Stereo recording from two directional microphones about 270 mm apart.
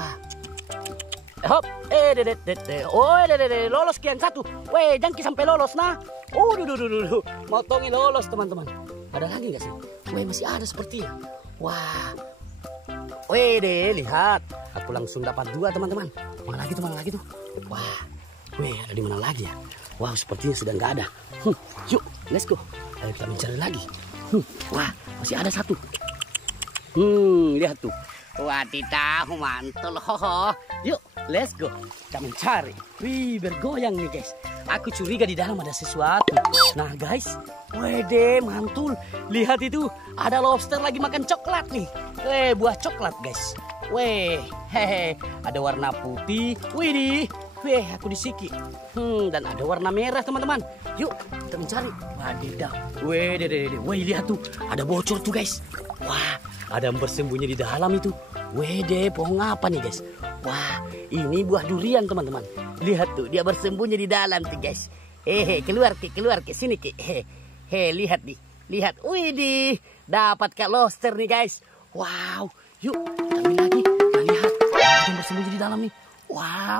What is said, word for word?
Hop, eh, deh, deh, deh, oh, deh, deh, deh, lolos kian satu. Weh, jangki sampai lolos nah. Oh, duh, duh, duh, duh, motongnya lolos teman-teman. Ada lagi nggak sih? Weh, masih ada sepertinya. Wah, weh deh, lihat. Aku langsung dapat dua teman-teman. Mana lagi tuh, mana lagi tuh? Wah, weh, ada di mana lagi ya? Wow, sepertinya sudah nggak ada. Hmm, yuk, let's go. Ayo kita mencari lagi. Hmm, wah, masih ada satu. Hmm, lihat tuh. Wadidaw, mantul. Hoho. Yuk, let's go. Kita mencari. Wih, bergoyang nih guys. Aku curiga di dalam ada sesuatu. Nah guys, wede mantul. Lihat itu, ada lobster lagi makan coklat nih. Eh, buah coklat guys. Weh, hehe, ada warna putih. Widih, weh, aku disiki. Hmm, dan ada warna merah teman-teman. Yuk, kita mencari. Wadidaw. Wede, wede, weh, lihat tuh, ada bocor tuh guys. Wah, ada yang bersembunyi di dalam itu. Wede, pohon apa nih guys? Wah, ini buah durian teman-teman. Lihat tuh, dia bersembunyi di dalam tuh guys. Hehe, keluar ke, keluar ke sini ke. Hehe, lihat nih, lihat. Widih, dapat kak lobster nih guys. Wow, yuk, ambil lagi. Nah, lihat, ada yang bersembunyi di dalam nih. Wow.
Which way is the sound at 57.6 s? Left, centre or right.
Centre.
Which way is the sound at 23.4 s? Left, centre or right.
Centre.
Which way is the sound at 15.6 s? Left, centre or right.
Centre.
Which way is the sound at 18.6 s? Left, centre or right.
Centre.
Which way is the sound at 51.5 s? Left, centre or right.
Centre.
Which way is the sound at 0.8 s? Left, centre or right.
Centre.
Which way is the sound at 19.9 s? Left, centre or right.
Centre.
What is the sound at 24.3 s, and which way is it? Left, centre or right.
Speech, centre.